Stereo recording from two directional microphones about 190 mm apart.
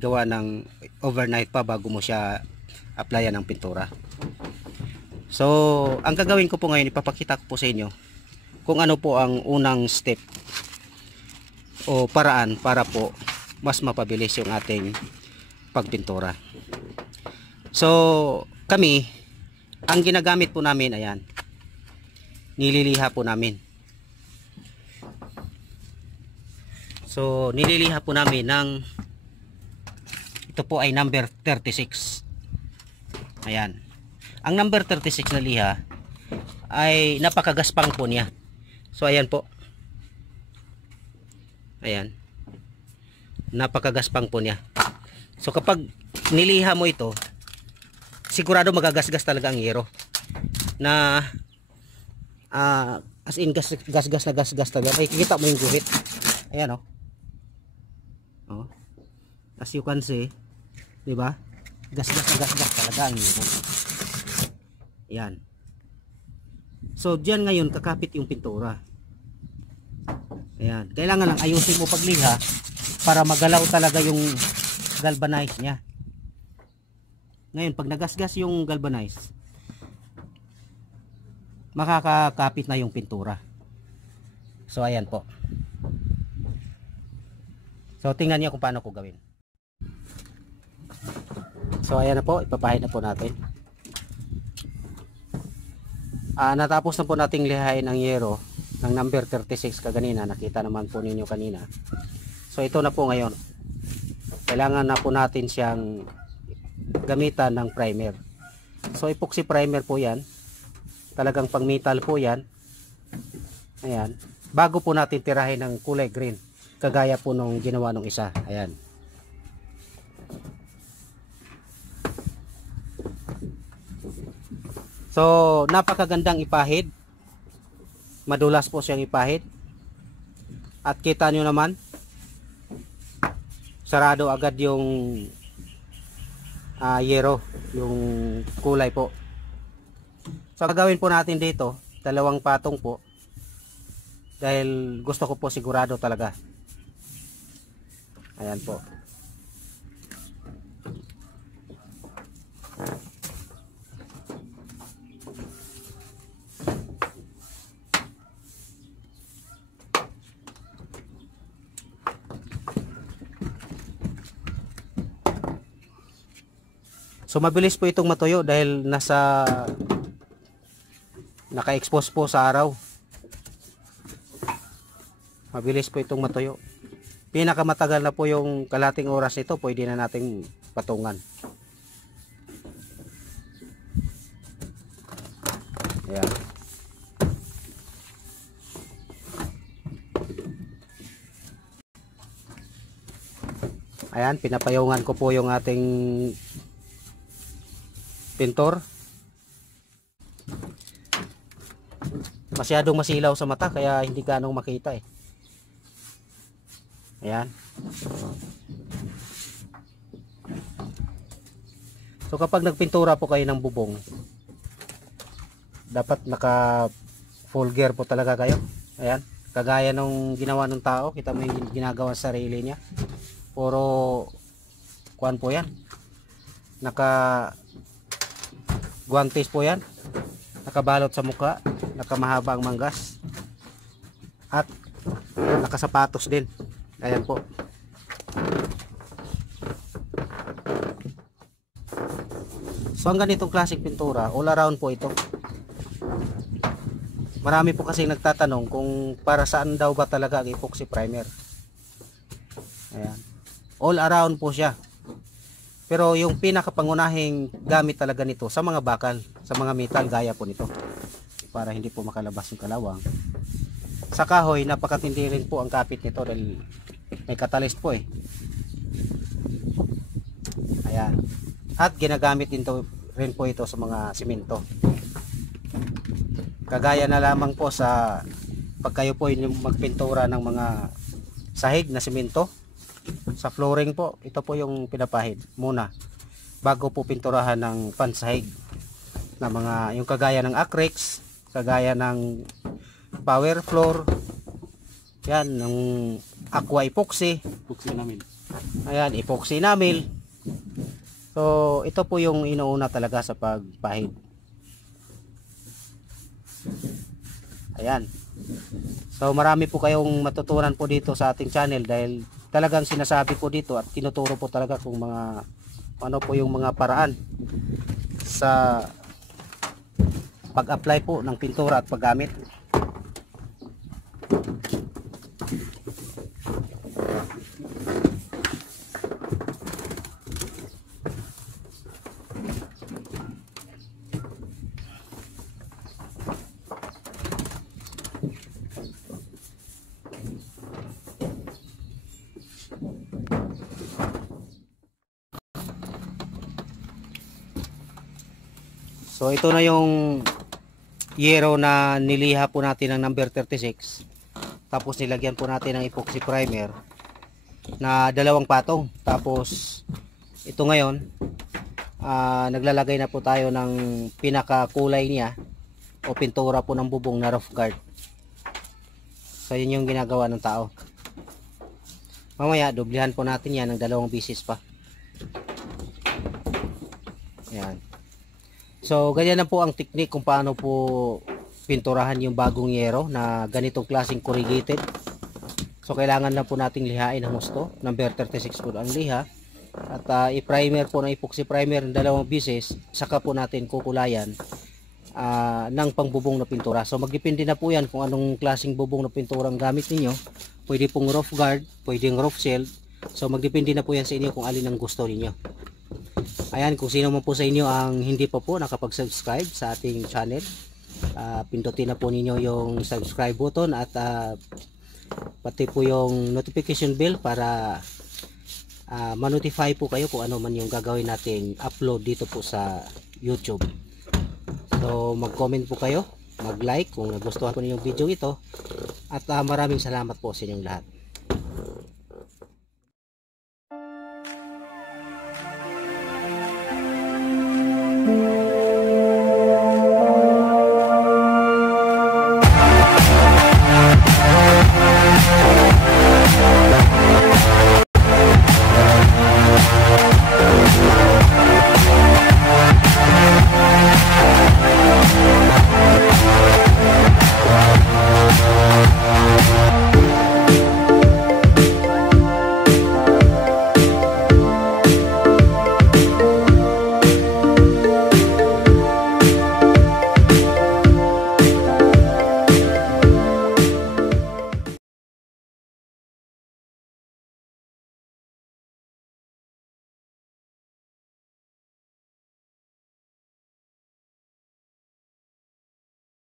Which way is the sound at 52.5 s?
15° right (ahead or behind).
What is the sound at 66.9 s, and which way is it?
A man's voice, 10° right (ahead or behind).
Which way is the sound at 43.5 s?
5° left (ahead or behind).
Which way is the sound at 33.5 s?
Centre (ahead or behind).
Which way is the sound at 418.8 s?
Centre (ahead or behind).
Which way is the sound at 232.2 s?
Centre (ahead or behind).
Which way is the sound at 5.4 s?
10° left (ahead or behind).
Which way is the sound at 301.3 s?
5° right (ahead or behind).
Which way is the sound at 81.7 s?
10° right (ahead or behind).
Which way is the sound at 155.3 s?
15° right (ahead or behind).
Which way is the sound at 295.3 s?
Centre (ahead or behind).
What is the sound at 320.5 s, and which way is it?
Speech, 10° right (ahead or behind).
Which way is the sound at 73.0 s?
5° right (ahead or behind).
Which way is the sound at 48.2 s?
15° left (ahead or behind).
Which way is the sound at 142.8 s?
25° right (ahead or behind).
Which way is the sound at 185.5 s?
15° right (ahead or behind).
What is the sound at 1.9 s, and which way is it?
Speech, 15° left (ahead or behind).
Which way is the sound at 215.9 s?
10° right (ahead or behind).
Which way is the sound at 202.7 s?
Centre (ahead or behind).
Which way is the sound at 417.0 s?
Centre (ahead or behind).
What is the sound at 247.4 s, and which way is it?
Speech, centre (ahead or behind).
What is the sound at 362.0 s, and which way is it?
Speech, centre (ahead or behind).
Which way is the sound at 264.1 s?
Centre (ahead or behind).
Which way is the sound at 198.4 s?
5° right (ahead or behind).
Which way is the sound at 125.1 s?
5° right (ahead or behind).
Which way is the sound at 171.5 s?
Centre (ahead or behind).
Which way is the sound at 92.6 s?
5° right (ahead or behind).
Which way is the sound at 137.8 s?
25° right (ahead or behind).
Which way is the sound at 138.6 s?
5° right (ahead or behind).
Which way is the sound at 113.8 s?
5° right (ahead or behind).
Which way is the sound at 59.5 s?
10° right (ahead or behind).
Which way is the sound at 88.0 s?
10° right (ahead or behind).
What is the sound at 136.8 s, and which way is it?
Speech, 10° right (ahead or behind).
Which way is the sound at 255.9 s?
Centre (ahead or behind).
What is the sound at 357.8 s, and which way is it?
Speech, centre (ahead or behind).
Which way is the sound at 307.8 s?
Centre (ahead or behind).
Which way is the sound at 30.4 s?
Centre (ahead or behind).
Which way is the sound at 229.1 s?
5° right (ahead or behind).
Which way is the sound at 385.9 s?
5° left (ahead or behind).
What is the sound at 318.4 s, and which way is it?
Speech, 20° right (ahead or behind).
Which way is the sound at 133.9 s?
5° right (ahead or behind).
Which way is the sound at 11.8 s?
5° right (ahead or behind).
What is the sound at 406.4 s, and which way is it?
Speech, centre (ahead or behind).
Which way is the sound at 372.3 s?
Centre (ahead or behind).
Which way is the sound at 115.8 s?
20° right (ahead or behind).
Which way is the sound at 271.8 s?
Centre (ahead or behind).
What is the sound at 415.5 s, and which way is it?
Speech, 5° right (ahead or behind).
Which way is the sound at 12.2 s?
5° left (ahead or behind).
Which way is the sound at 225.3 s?
10° right (ahead or behind).